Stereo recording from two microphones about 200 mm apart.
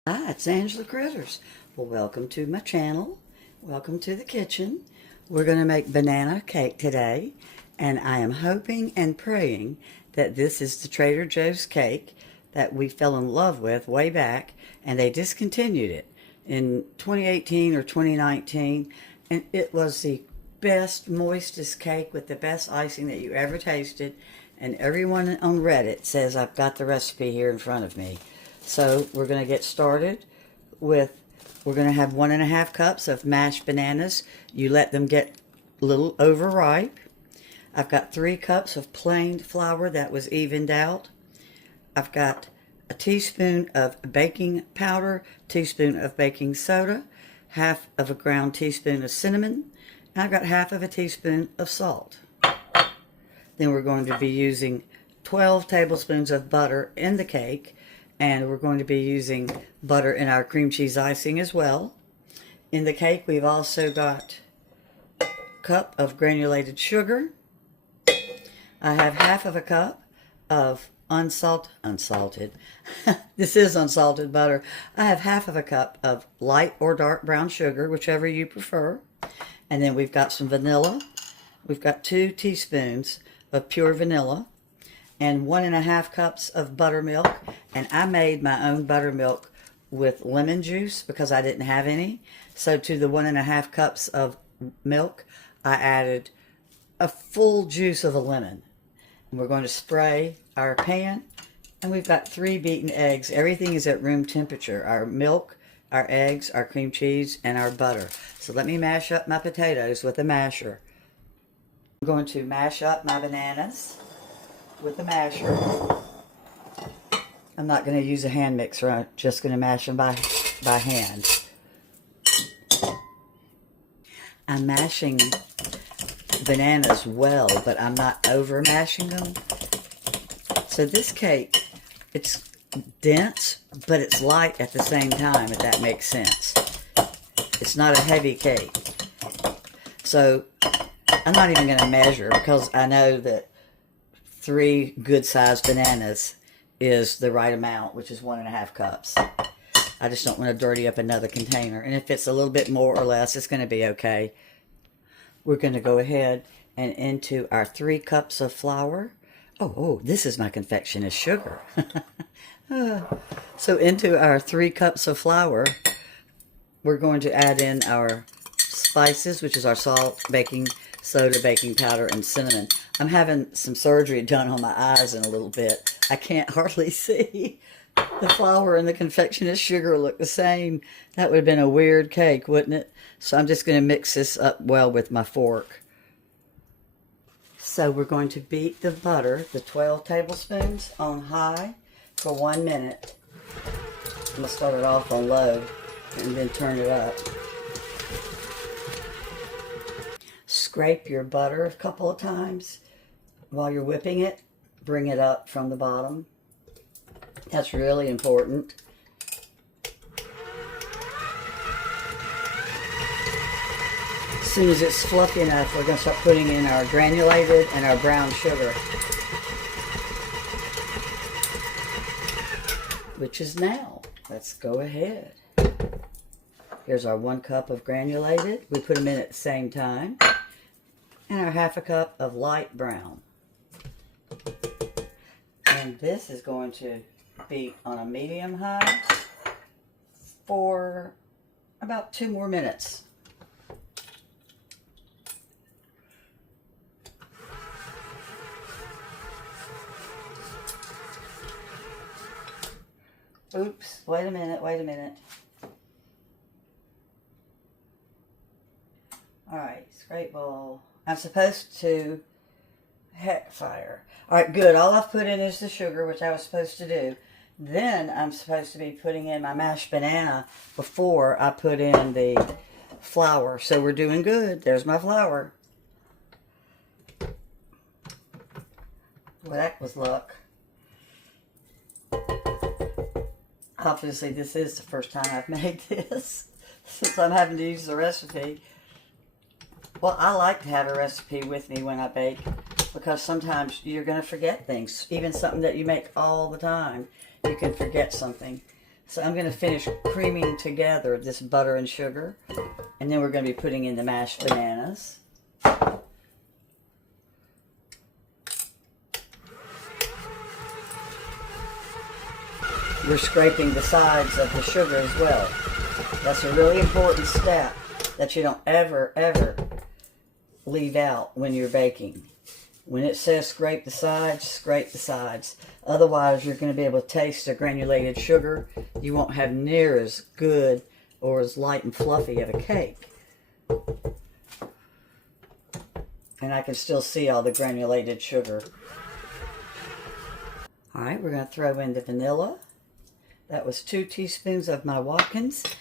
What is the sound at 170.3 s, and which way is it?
Stir, 65° left (ahead or behind).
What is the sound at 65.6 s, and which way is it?
Speech, 60° left (ahead or behind).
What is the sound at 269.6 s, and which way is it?
Speech, 45° left (ahead or behind).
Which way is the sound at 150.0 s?
60° left (ahead or behind).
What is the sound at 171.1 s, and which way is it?
Speech, 60° left (ahead or behind).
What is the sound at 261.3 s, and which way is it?
Speech, 45° left (ahead or behind).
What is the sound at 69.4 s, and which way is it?
Speech, 60° left (ahead or behind).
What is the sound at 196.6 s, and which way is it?
Speech, 45° left (ahead or behind).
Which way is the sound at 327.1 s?
40° left (ahead or behind).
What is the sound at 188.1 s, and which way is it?
Speech, 65° left (ahead or behind).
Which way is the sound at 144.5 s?
60° left (ahead or behind).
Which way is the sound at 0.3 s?
45° left (ahead or behind).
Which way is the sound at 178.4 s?
60° left (ahead or behind).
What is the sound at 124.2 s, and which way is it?
Cutlery, 60° left (ahead or behind).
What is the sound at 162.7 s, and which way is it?
Speech, 45° left (ahead or behind).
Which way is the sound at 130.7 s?
60° left (ahead or behind).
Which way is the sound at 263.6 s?
40° left (ahead or behind).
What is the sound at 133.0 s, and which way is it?
Cutlery, 60° left (ahead or behind).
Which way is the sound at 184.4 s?
55° left (ahead or behind).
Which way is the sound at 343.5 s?
50° left (ahead or behind).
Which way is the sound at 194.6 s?
50° left (ahead or behind).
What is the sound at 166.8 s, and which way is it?
Speech, 55° left (ahead or behind).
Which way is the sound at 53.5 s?
60° left (ahead or behind).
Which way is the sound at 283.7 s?
45° left (ahead or behind).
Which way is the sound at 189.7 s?
55° left (ahead or behind).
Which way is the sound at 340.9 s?
65° left (ahead or behind).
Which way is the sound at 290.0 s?
35° left (ahead or behind).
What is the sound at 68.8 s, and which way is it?
Speech, 60° left (ahead or behind).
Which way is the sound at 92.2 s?
65° left (ahead or behind).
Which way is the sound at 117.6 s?
45° left (ahead or behind).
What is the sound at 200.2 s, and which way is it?
Speech, 60° left (ahead or behind).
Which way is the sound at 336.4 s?
45° left (ahead or behind).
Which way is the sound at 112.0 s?
60° left (ahead or behind).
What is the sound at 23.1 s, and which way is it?
Speech, 60° left (ahead or behind).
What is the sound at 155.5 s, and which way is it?
Speech, 60° left (ahead or behind).